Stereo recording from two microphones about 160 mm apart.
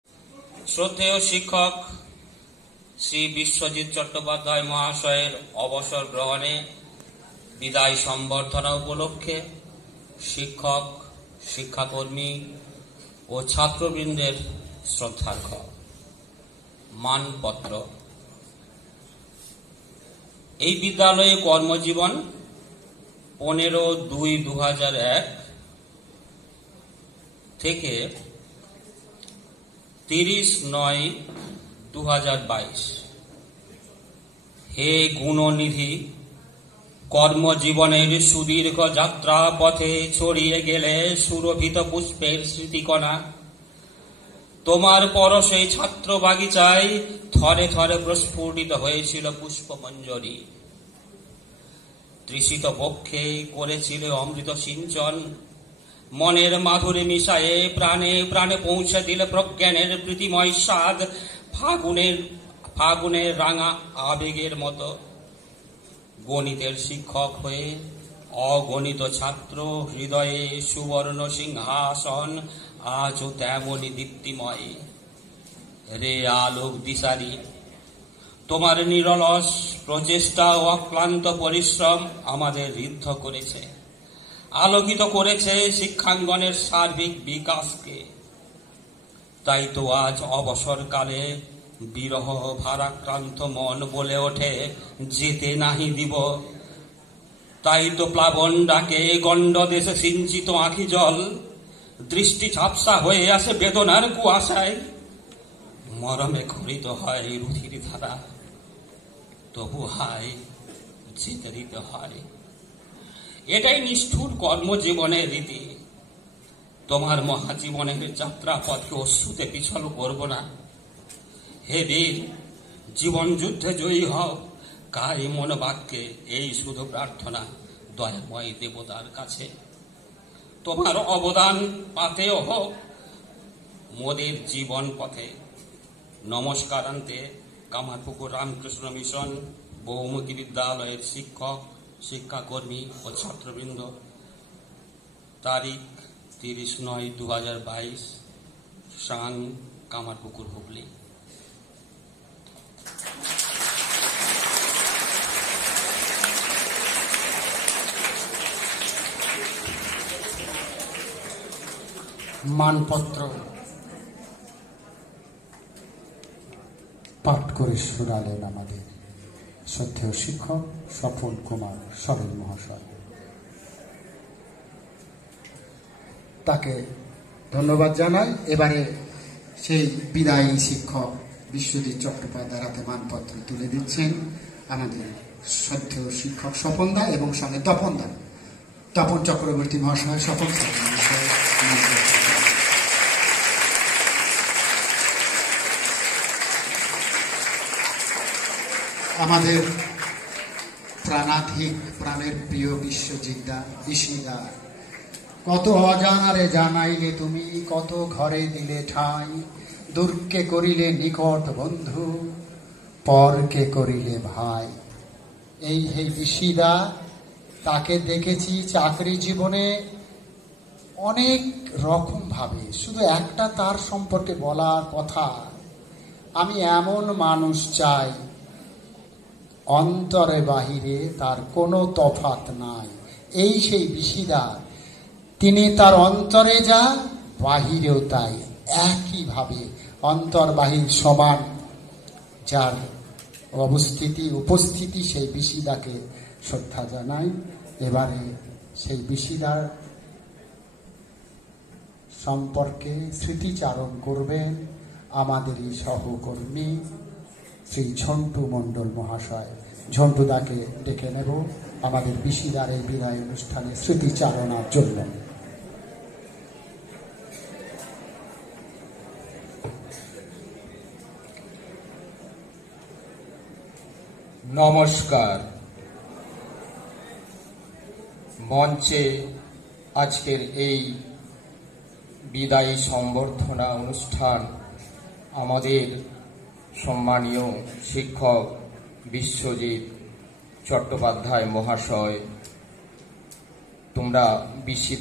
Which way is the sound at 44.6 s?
40° left (ahead or behind).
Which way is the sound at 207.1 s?
20° left (ahead or behind).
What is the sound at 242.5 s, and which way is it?
A man's voice, 40° left (ahead or behind).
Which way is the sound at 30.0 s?
40° left (ahead or behind).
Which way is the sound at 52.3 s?
45° left (ahead or behind).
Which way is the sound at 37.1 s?
45° left (ahead or behind).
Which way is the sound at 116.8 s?
40° left (ahead or behind).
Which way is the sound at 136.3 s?
40° left (ahead or behind).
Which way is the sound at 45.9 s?
40° left (ahead or behind).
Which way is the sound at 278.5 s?
45° left (ahead or behind).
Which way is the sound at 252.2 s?
40° left (ahead or behind).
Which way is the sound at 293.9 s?
45° left (ahead or behind).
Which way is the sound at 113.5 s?
40° left (ahead or behind).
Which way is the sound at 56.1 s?
40° left (ahead or behind).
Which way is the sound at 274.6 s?
40° left (ahead or behind).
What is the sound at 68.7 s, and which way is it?
A man's voice, 40° left (ahead or behind).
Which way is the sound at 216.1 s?
40° left (ahead or behind).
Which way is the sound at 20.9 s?
40° left (ahead or behind).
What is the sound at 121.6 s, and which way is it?
A man's voice, 40° left (ahead or behind).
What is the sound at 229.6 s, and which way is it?
A man's voice, 40° left (ahead or behind).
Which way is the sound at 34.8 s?
40° left (ahead or behind).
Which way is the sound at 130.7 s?
40° left (ahead or behind).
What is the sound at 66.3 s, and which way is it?
A man's voice, 45° left (ahead or behind).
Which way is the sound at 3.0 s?
40° left (ahead or behind).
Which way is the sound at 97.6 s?
40° left (ahead or behind).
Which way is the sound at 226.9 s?
35° left (ahead or behind).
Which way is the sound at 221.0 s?
40° left (ahead or behind).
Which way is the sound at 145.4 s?
35° left (ahead or behind).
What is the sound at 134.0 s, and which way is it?
A man's voice, 40° left (ahead or behind).